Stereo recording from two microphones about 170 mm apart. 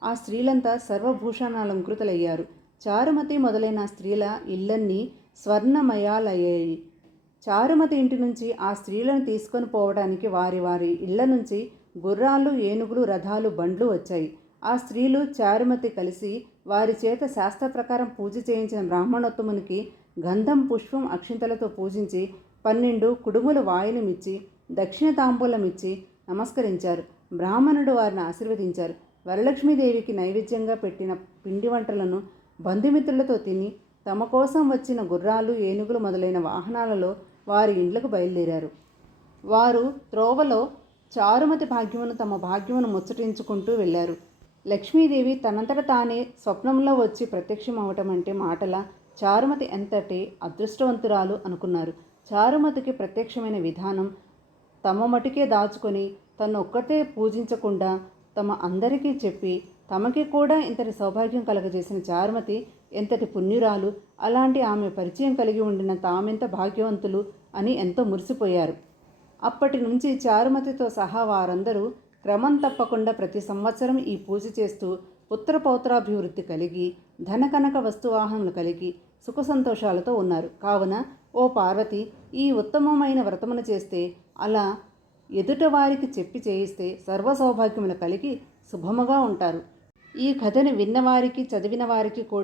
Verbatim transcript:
ఆ స్త్రీలంతా సర్వభూషణాలంకృతులయ్యారు. చారుమతి మొదలైన స్త్రీల ఇళ్ళన్నీ స్వర్ణమయాలయ్యాయి. చారుమతి ఇంటి నుంచి ఆ స్త్రీలను తీసుకొని పోవడానికి వారి వారి ఇళ్ల నుంచి గుర్రాలు, ఏనుగులు, రథాలు, బండ్లు వచ్చాయి. ఆ స్త్రీలు చారుమతి కలిసి వారి చేత శాస్త్ర ప్రకారం పూజ చేయించిన బ్రాహ్మణోత్తమునికి గంధం, పుష్పం, అక్షింతలతో పూజించి పన్నెండు కుడుములు వాయునమిచ్చి దక్షిణ తాంబూలమిచ్చి నమస్కరించారు. బ్రాహ్మణుడు వారిని ఆశీర్వదించారు. వరలక్ష్మీదేవికి నైవేద్యంగా పెట్టిన పిండి వంటలను బంధుమిత్రులతో తిని తమ కోసం వచ్చిన గుర్రాలు, ఏనుగులు మొదలైన వాహనాలలో వారి ఇండ్లకు బయలుదేరారు. వారు త్రోవలో చారుమతి భాగ్యమును తమ భాగ్యమును ముచ్చటించుకుంటూ వెళ్ళారు. లక్ష్మీదేవి తనంతట తానే స్వప్నంలో వచ్చి ప్రత్యక్షమవటం అంటే మాటల చారుమతి ఎంతటి అదృష్టవంతురాలు అనుకున్నారు. చారుమతికి ప్రత్యక్షమైన విధానం తమ మటుకే దాచుకొని తను ఒక్కటే పూజించకుండా తమ అందరికీ చెప్పి తమకి కూడా ఇంతటి సౌభాగ్యం కలగజేసిన చారుమతి ఎంతటి పుణ్యురాలు, అలాంటి ఆమె పరిచయం కలిగి ఉండిన తామెంత భాగ్యవంతులు అని ఎంతో మురిసిపోయారు. అప్పటి నుంచి చారుమతితో సహా వారందరూ క్రమం తప్పకుండా ప్రతి సంవత్సరం ఈ పూజ చేస్తూ పుత్ర పౌత్రాభివృద్ధి కలిగి ధనకనక వస్తువాహనలు కలిగి సుఖ సంతోషాలతో ఉన్నారు. కావున ఓ పార్వతి, ఈ ఉత్తమమైన వ్రతమును చేస్తే, అలా ఎదుట వారికి చెప్పి చేయిస్తే సర్వ సౌభాగ్యములు కలిగి శుభముగా ఉంటారు. ఈ కథను విన్నవారికి, చదివిన వారికి కూడా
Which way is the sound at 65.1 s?
15° right (ahead or behind).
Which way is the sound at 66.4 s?
40° right (ahead or behind).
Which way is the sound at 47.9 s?
40° right (ahead or behind).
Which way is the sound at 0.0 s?
20° right (ahead or behind).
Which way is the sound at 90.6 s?
25° right (ahead or behind).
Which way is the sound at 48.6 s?
15° right (ahead or behind).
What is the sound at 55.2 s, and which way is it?
A woman's voice, 15° right (ahead or behind).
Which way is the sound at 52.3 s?
20° right (ahead or behind).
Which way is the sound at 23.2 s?
20° right (ahead or behind).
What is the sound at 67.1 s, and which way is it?
A woman's voice, 15° right (ahead or behind).